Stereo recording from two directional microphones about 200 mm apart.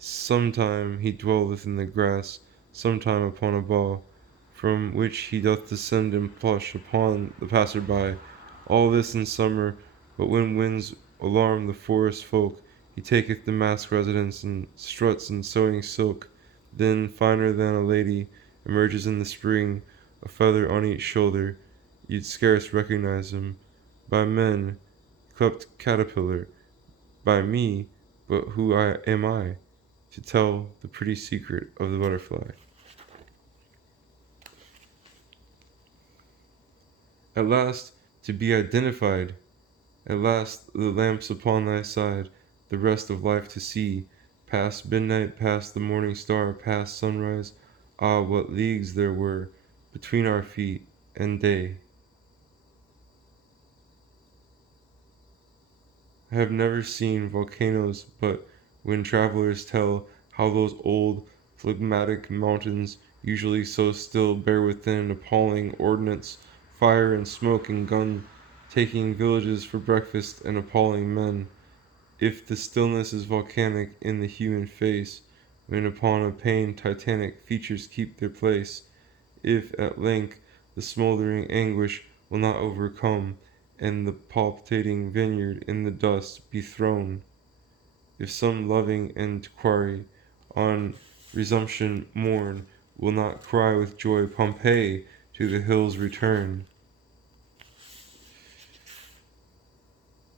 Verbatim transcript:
Sometime he dwelleth in the grass, sometime upon a bough, from which he doth descend and plush upon the passer-by. All this in summer, but when winds alarm the forest folk, he taketh damask residence and struts in sewing silk. Then, finer than a lady, emerges in the spring, a feather on each shoulder. You'd scarce recognize him. By men, clept caterpillar. By me, but who I am I, to tell the pretty secret of the butterfly? At last, to be identified. At last, the lamps upon thy side, the rest of life to see. Past midnight, past the morning star, past sunrise. Ah, what leagues there were between our feet and day. I have never seen volcanoes, but when travelers tell how those old phlegmatic mountains, usually so still, bear within appalling ordnance, fire and smoke and gun, taking villages for breakfast and appalling men. If the stillness is volcanic in the human face, when upon a pane titanic features keep their place, if at length the smoldering anguish will not overcome, and the palpitating vineyard in the dust be thrown, if some loving antiquary on resumption morn will not cry with joy, Pompeii, to the hills return.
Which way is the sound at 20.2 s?
55° right (ahead or behind).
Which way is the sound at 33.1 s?
30° right (ahead or behind).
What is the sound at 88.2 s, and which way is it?
Speech, 55° right (ahead or behind).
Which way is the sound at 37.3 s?
55° right (ahead or behind).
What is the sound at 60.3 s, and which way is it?
Speech, 50° right (ahead or behind).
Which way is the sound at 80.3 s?
55° right (ahead or behind).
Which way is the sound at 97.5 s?
30° right (ahead or behind).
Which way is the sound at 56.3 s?
50° right (ahead or behind).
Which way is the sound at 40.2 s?
55° right (ahead or behind).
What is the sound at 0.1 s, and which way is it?
Speech, 55° right (ahead or behind).